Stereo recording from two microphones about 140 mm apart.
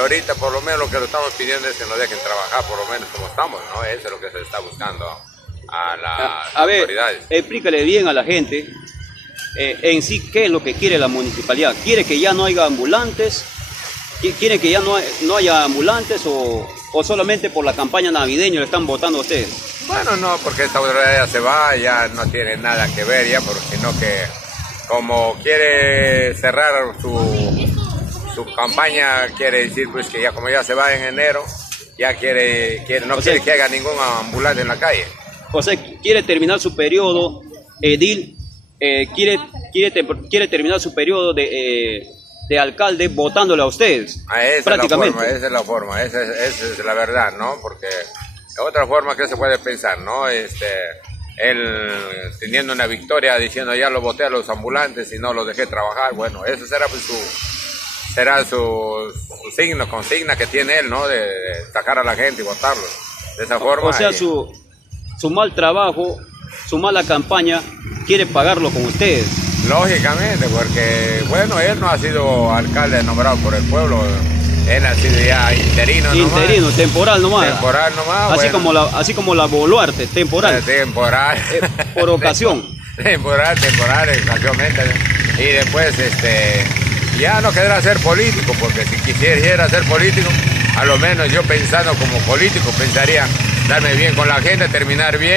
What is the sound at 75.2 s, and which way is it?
Speech, 10° left (ahead or behind).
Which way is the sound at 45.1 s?
20° left (ahead or behind).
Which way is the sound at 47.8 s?
10° left (ahead or behind).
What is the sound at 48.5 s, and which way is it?
Speech, 10° left (ahead or behind).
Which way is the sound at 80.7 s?
10° left (ahead or behind).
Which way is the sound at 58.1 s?
15° left (ahead or behind).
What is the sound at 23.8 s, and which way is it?
Speech, 15° left (ahead or behind).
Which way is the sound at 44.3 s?
15° left (ahead or behind).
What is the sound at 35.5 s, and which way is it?
A man's voice, centre (ahead or behind).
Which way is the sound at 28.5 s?
15° left (ahead or behind).